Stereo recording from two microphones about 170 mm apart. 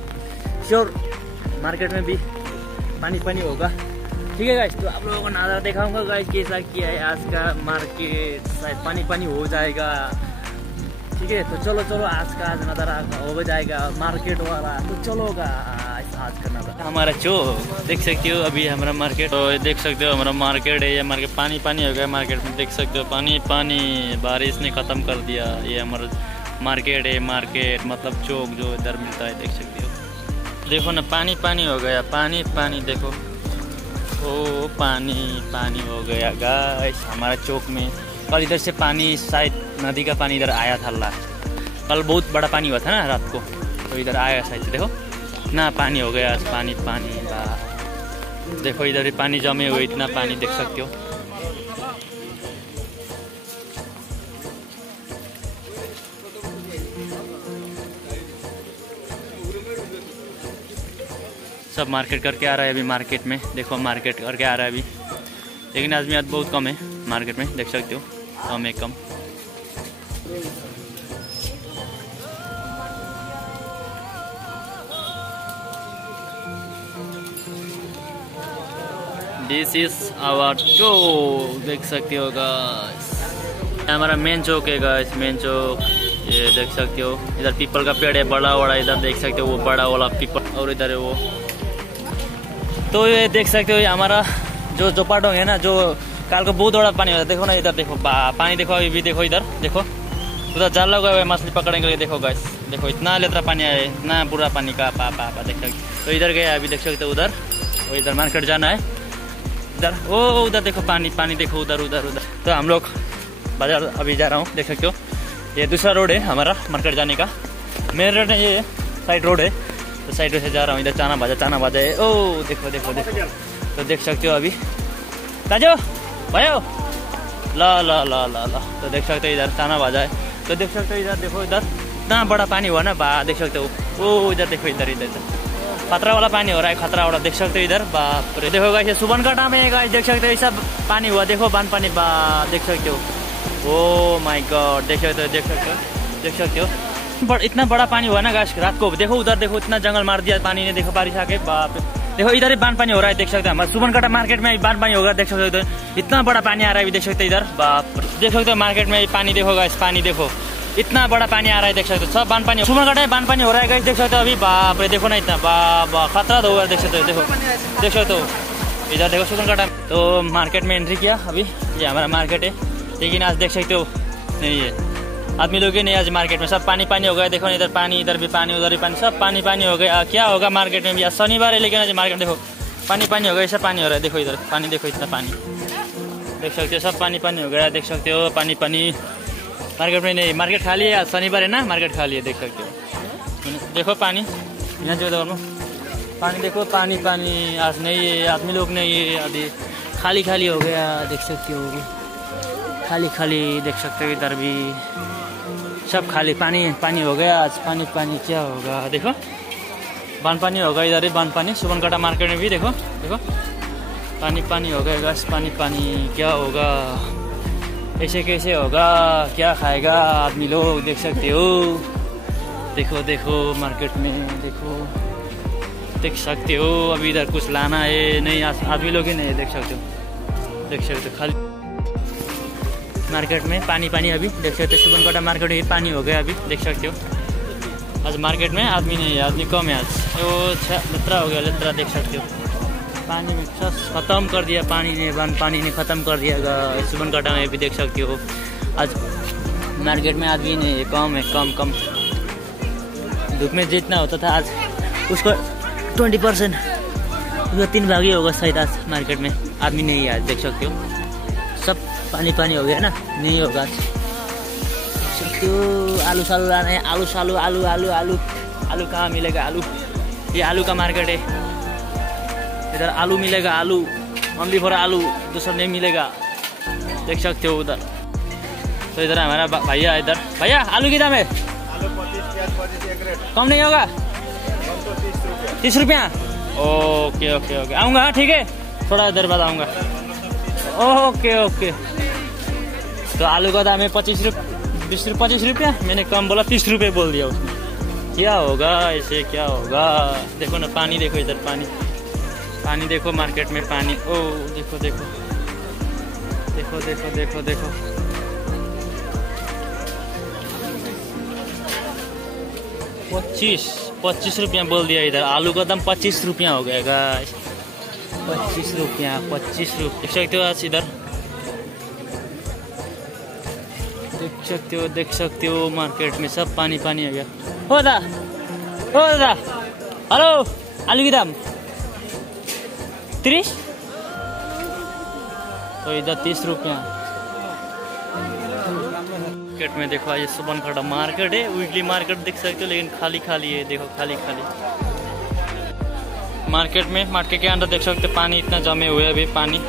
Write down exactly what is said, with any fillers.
Sure market में भी पानी पानी होगा। ठीक है गाइस, तो आप लोगों को नज़ारा दिखाऊंगा गाइस कैसा किया है आज का मार्केट, शायद पानी पानी हो जाएगा। ठीक है, तो चलो चलो आज का आज नज़ारा हो जाएगा मार्केट वाला, तो चलो गाइस आज का नज़ारा हमारा चौक देख सकते हो। अभी हमारा मार्केट तो देख सकते हो, हमारा मार्केट है ये मार्केट पानी पानी हो गया मार्केट में, देख सकते हो पानी पानी, बारिश ने ख़त्म कर दिया। ये हमारा मार्केट है, मार्केट मतलब चौक जो इधर मिलता है, देख सकते हो। देखो ना पानी पानी हो गया, पानी पानी देखो, ओ पानी पानी हो गया गाइस हमारा चौक में। कल इधर से पानी शायद नदी का पानी इधर आया था, अल्लाह कल बहुत बड़ा पानी हुआ था ना रात को, तो इधर आया शायद। देखो इतना पानी हो गया आज, पानी पानी देखो इधर भी पानी जमे हुए, इतना पानी देख सकते हो। सब मार्केट करके आ रहा है अभी मार्केट में, देखो मार्केट करके आ रहा है अभी, लेकिन आदमी आज बहुत कम है मार्केट में, देख सकते हो कम है कम। दिस इज आवर चौक, देख सकते हो गाइस हमारा मेन चौक है गाइस, मेन चौक ये देख सकते हो। इधर पीपल का पेड़ है बड़ा बड़ा, इधर देख सकते हो वो बड़ा वाला पीपल, और इधर है वो। तो ये देख सकते हो ये हमारा जो चौपाटोंग है ना, जो काल को बहुत बड़ा पानी होता है, देखो ना इधर देखो पानी देखो, अभी भी देखो इधर देखो, उधर जाल लगा हुआ है मछली पकड़ने के लिए, देखो गाइस देखो इतना लेतरा पानी आया है, इतना पूरा पानी का पा पा पा देख सकते। तो इधर गया अभी देख सकते हो उधर, वो इधर मार्केट जाना है इधर, ओ उधर देखो पानी पानी देखो उधर उधर उधर। तो हम लोग बाजार अभी जा रहा हूँ, देख सकते हो ये दूसरा रोड है हमारा मार्केट जाने का, मेन रोड है ये साइड रोड है, तो साइड से जा रहा हूँ इधर चाना बाजा चाना बाजा है, ओ देखो देखो देखो। तो देख सकते हो अभी ताजो भयो ला ला ला ला ला, तो देख सकते हो इधर चाना बाजा है। तो देख सकते हो इधर देखो, इधर इतना बड़ा पानी हुआ ना बा, देख सकते हो ओ इधर देखो इधर इधर खतरा वाला पानी हो रहा है, खतरा वाला देख सकते हो इधर, बाप रे। देखो गाइस सुबन का टाइम है गाइस, देख सकते हो ऐसा पानी हुआ, देखो बांध पानी बा, देख सकते हो ओ माय गॉड, देख सकते हो देख सकते हो देख सकते हो बड़, इतना बड़ा पानी हुआ ना गाइस रात को, देखो उधर देखो इतना जंगल मार दिया पानी ने, देखो बारिश आके बाप रे। देखो इधर ही बांध पानी हो रहा है, देख सकते हैं हमारे सुबनकाटा मार्केट में बांध पानी होगा, देख सकते हो इधर इतना बड़ा पानी आ रहा है, देख सकते इधर बाप रे। देख सकते हो मार्केट में पानी देखो गाइस, पानी देखो इतना बड़ा पानी आ रहा है, देख सकते हो सब बांध पानी सुबनकाटा में बांध पानी हो रहा है गाइस, देख सकते हो अभी बाप रे। देखो ना इतना बाप खतरा होगा, देख सकते हो देखो देख सकते हो इधर देखो सुबनकाटा। तो मार्केट में एंट्री किया अभी, ये हमारा मार्केट है, लेकिन आज देख सकते हो नहीं है आदमी लोग ही नहीं आज मार्केट में, सब पानी पानी हो गया। देखो इधर पानी, इधर भी पानी, उधर भी पानी, सब पानी पानी हो गया। क्या होगा मार्केट में भी, आज शनिवार है लेकिन आज मार्केट देखो पानी पानी हो गया, सब पानी हो रहा है। देखो इधर पानी, देखो इतना पानी देख सकते हो, सब पानी पानी हो गया, देख सकते हो पानी पानी। मार्केट में नहीं, मार्केट खाली है, आज शनिवार है ना, मार्केट खाली है, देख सकते हो। देखो पानी यहाँ जो इधर पानी देखो, पानी पानी आज नहीं है, आदमी लोग नहीं है, आदि खाली खाली हो गया, देख सकते हो खाली खाली, देख सकते हो इधर भी सब खाली पानी पानी हो गया आज। पानी पानी क्या होगा, देखो बान पानी होगा इधर ही, बान पानी सुबनकाटा मार्केट में भी देखो देखो पानी पानी हो गया बस। पानी पानी क्या होगा, ऐसे कैसे होगा, क्या खाएगा आदमी लोग, देख सकते हो। देखो देखो मार्केट में देखो, देख सकते हो। अभी इधर कुछ लाना है नहीं, आदमी लोग ही नहीं, देख सकते हो देख सकते हो खाली मार्केट में पानी पानी। अभी देख सकते हो सुबनकाटा मार्केट में पानी हो गया अभी, देख सकते हो। आज मार्केट में आदमी नहीं है, आदमी कम है आज, वो लतरा हो गया, लतरा देख सकते हो। पानी में ख़त्म कर दिया पानी ने, बान पानी ने ख़त्म कर दिया सुबनकाटा में भी, देख सकते हो। आज मार्केट में आदमी नहीं है, कम है, कम कम। धूप में जितना होता था आज उसको ट्वेंटी परसेंट उसका तीन भाग ही होगा शायद। आज मार्केट में आदमी नहीं है आज, देख सकते हो। सब पानी पानी हो गया ना, नहीं होगा आज, सकते हो। आलू सालू लाना है, आलू सालू आलू आलू आलू आलू कहाँ मिलेगा, आलू ये आलू का मार्केट है इधर, आलू मिलेगा, आलू ओनली फॉर आलू, दूसरा नहीं मिलेगा, देख सकते हो उधर। तो इधर हमारा भैया, इधर भैया आलू की दाम है, आलू कम नहीं होगा, तीस रुपया। ओके ओके ओके आऊँगा, ठीक है, थोड़ा देर बाद आऊँगा। Okay okay. तो आलू का दाम है पच्चीस रुपये, बीस रुपये पच्चीस रुपया, मैंने कम बोला, तीस रुपये बोल दिया उसने। क्या होगा ऐसे, क्या होगा। देखो ना पानी, देखो इधर पानी पानी देखो मार्केट में पानी। ओ देखो देखो देखो देखो देखो देखो पच्चीस पच्चीस रुपया बोल दिया इधर। आलू का दाम पच्चीस रुपया हो गया गाइस, पच्चीस रुपया पच्चीस रुपये देख सकते हो आज इधर, देख सकते हो देख सकते हो। मार्केट में सब पानी पानी हो गया। हो दादा हो दादा, हेलो, आलू की दाम तीस, तो इधर तीस रुपया। मार्केट में देखो, ये सुबनकाटा मार्केट है, वीकली मार्केट देख सकते हो, लेकिन खाली खाली है, देखो खाली खाली। मार्केट में मार्केट के अंदर देख सकते हो पानी इतना जमे हुए, अभी पानी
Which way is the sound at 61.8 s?
Centre (ahead or behind).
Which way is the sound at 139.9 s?
15° right (ahead or behind).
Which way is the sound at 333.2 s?
10° left (ahead or behind).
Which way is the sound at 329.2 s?
5° left (ahead or behind).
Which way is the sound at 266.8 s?
5° left (ahead or behind).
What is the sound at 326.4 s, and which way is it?
Speech, 20° left (ahead or behind).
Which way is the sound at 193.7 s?
Centre (ahead or behind).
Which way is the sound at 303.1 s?
Centre (ahead or behind).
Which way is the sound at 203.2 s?
10° left (ahead or behind).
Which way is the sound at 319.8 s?
Centre (ahead or behind).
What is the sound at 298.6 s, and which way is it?
Speech, 5° left (ahead or behind).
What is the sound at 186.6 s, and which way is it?
Speech, 5° left (ahead or behind).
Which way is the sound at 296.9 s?
20° left (ahead or behind).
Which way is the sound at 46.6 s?
5° left (ahead or behind).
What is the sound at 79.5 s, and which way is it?
Speech, centre (ahead or behind).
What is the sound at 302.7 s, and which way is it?
Speech, 5° left (ahead or behind).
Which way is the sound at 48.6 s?
15° left (ahead or behind).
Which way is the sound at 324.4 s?
15° left (ahead or behind).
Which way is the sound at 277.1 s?
Centre (ahead or behind).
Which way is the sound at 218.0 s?
5° left (ahead or behind).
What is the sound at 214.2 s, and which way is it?
Speech, 5° left (ahead or behind).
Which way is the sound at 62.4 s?
15° left (ahead or behind).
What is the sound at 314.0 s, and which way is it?
Speech, centre (ahead or behind).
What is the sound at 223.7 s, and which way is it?
Speech, 15° left (ahead or behind).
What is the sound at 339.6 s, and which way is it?
Speech, centre (ahead or behind).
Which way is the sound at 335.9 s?
10° left (ahead or behind).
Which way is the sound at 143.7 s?
10° right (ahead or behind).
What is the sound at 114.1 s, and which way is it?
Speech, 15° left (ahead or behind).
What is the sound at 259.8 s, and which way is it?
Speech, 15° left (ahead or behind).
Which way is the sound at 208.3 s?
Centre (ahead or behind).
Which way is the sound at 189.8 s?
5° right (ahead or behind).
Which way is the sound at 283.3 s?
20° left (ahead or behind).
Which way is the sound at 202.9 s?
20° left (ahead or behind).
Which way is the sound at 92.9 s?
Centre (ahead or behind).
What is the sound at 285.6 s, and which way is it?
Speech, 15° left (ahead or behind).